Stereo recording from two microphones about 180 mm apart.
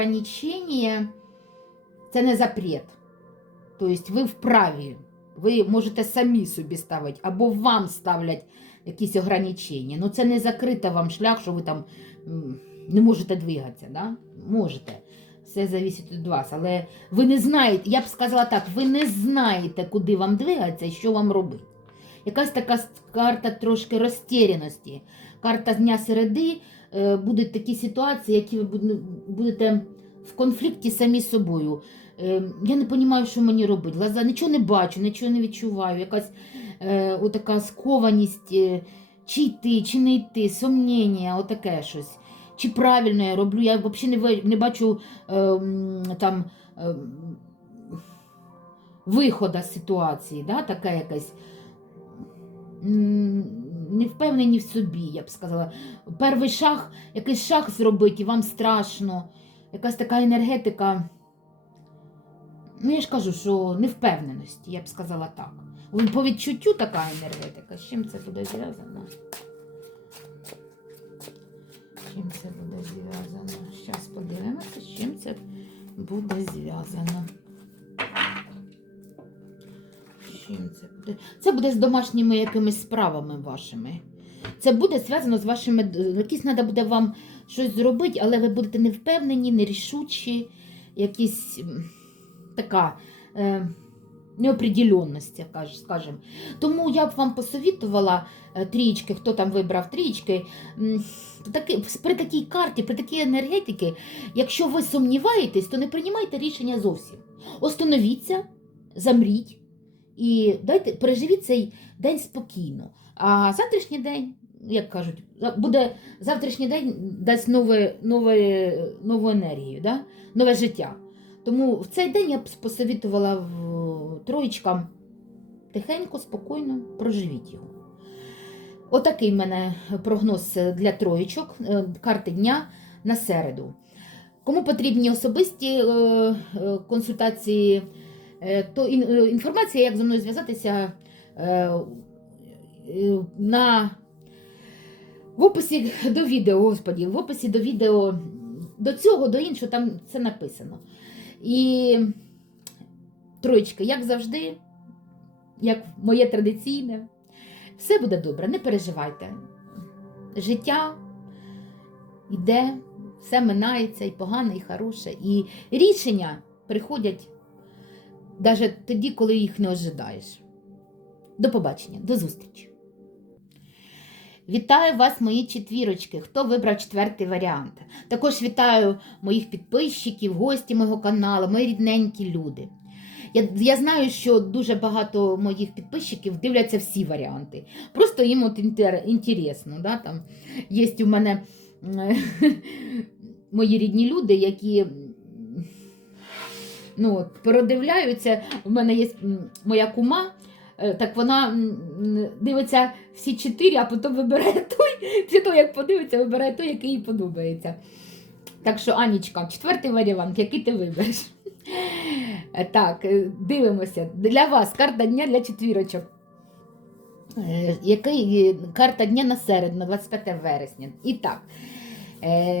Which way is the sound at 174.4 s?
35° left (ahead or behind).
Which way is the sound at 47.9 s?
35° left (ahead or behind).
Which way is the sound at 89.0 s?
40° left (ahead or behind).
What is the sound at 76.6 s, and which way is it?
A woman's voice, 35° left (ahead or behind).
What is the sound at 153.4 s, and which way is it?
A woman's voice, 45° left (ahead or behind).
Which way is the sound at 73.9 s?
25° left (ahead or behind).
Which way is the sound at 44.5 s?
35° left (ahead or behind).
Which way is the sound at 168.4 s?
45° left (ahead or behind).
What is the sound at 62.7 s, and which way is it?
A woman's voice, 40° left (ahead or behind).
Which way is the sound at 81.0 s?
35° left (ahead or behind).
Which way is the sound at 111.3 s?
45° left (ahead or behind).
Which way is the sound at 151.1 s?
45° left (ahead or behind).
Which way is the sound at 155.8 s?
45° left (ahead or behind).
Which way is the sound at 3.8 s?
40° left (ahead or behind).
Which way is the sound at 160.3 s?
45° left (ahead or behind).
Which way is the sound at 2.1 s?
40° left (ahead or behind).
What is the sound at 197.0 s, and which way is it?
A woman's voice, 40° left (ahead or behind).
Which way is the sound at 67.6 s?
45° left (ahead or behind).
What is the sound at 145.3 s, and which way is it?
A woman's voice, 45° left (ahead or behind).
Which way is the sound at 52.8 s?
40° left (ahead or behind).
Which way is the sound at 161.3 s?
45° left (ahead or behind).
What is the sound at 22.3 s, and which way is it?
A woman's voice, 40° left (ahead or behind).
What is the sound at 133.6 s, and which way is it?
A woman's voice, 45° left (ahead or behind).